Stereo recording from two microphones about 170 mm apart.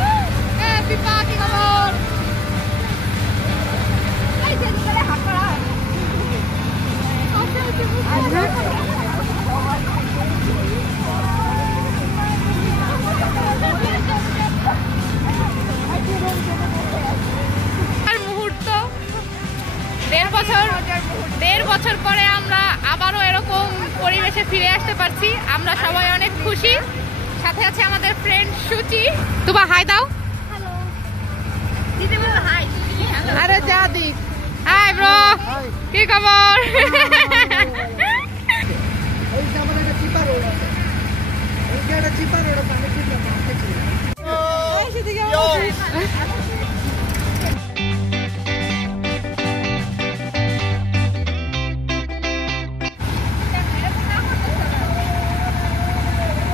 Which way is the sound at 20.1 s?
10° left (ahead or behind).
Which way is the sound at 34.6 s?
Centre (ahead or behind).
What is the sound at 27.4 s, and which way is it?
Speech, 20° left (ahead or behind).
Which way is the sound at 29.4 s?
5° right (ahead or behind).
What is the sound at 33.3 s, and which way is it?
Speech, 15° right (ahead or behind).